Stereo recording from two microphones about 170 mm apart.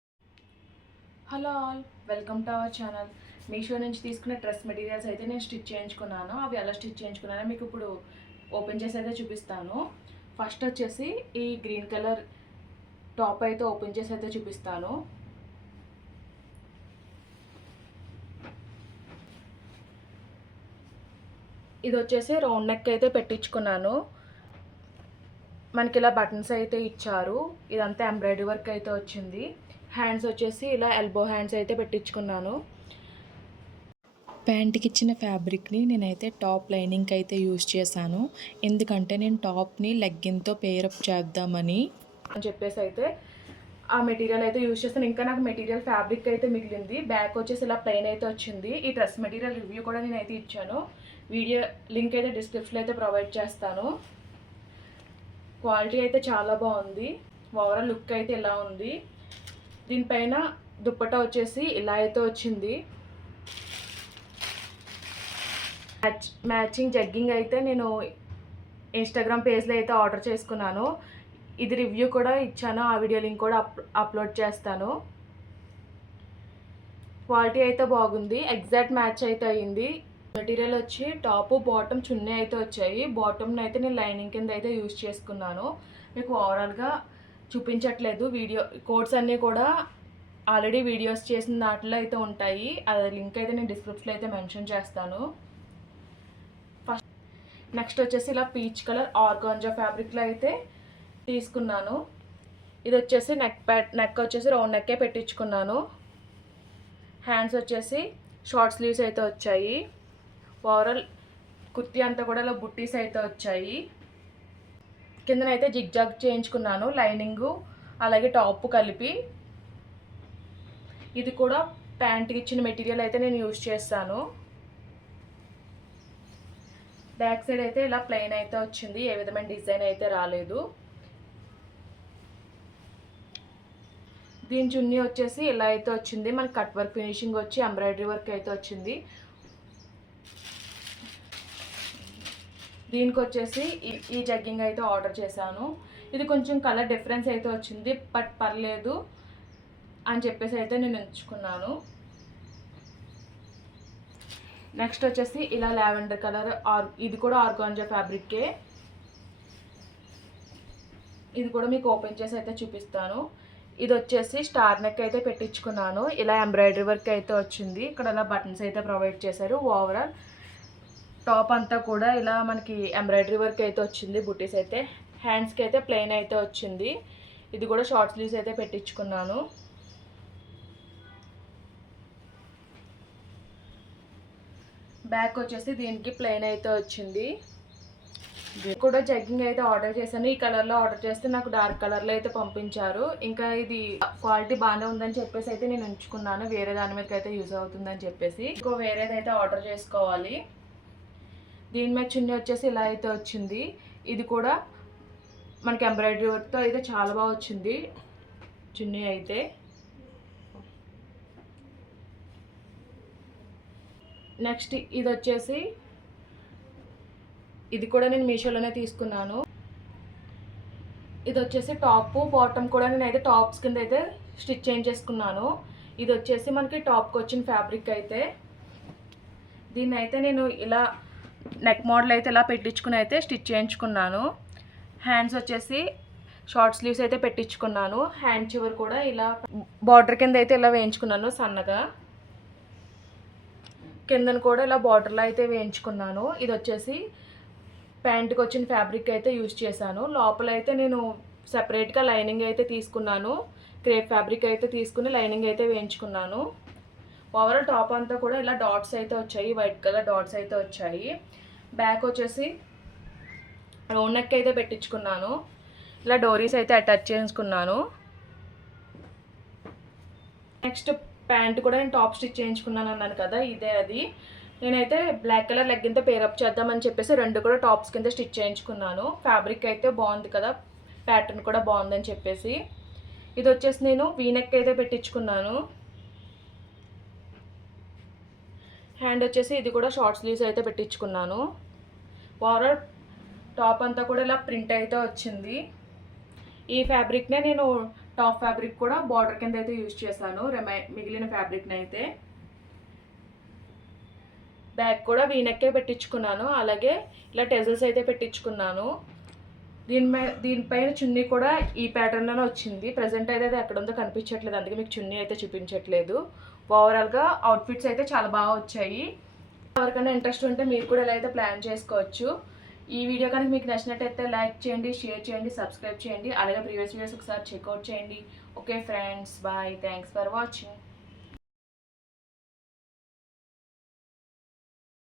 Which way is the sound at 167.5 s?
10° right (ahead or behind).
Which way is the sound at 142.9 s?
25° right (ahead or behind).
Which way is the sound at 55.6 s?
30° right (ahead or behind).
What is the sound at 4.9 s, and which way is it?
A woman's voice, 30° right (ahead or behind).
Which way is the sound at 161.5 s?
30° right (ahead or behind).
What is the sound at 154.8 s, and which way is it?
A woman's voice, 20° right (ahead or behind).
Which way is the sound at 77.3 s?
15° right (ahead or behind).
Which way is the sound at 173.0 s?
30° right (ahead or behind).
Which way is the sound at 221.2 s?
30° right (ahead or behind).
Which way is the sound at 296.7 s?
40° right (ahead or behind).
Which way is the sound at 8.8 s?
35° right (ahead or behind).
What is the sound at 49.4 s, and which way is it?
Speech, 5° right (ahead or behind).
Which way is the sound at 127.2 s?
10° right (ahead or behind).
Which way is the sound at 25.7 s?
20° right (ahead or behind).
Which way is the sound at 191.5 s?
30° right (ahead or behind).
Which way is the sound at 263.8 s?
40° right (ahead or behind).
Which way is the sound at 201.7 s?
30° right (ahead or behind).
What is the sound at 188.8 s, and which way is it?
A woman's voice, 20° right (ahead or behind).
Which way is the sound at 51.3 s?
40° right (ahead or behind).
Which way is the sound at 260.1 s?
20° right (ahead or behind).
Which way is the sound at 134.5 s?
20° right (ahead or behind).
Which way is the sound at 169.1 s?
20° right (ahead or behind).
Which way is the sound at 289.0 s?
45° right (ahead or behind).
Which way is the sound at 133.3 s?
10° left (ahead or behind).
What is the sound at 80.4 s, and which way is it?
A woman's voice, 35° right (ahead or behind).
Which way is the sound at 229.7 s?
25° right (ahead or behind).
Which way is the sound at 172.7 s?
15° right (ahead or behind).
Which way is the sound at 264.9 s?
20° right (ahead or behind).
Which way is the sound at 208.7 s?
40° right (ahead or behind).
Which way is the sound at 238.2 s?
30° right (ahead or behind).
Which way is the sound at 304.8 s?
35° right (ahead or behind).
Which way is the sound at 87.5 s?
30° right (ahead or behind).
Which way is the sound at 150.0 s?
25° right (ahead or behind).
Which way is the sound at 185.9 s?
25° right (ahead or behind).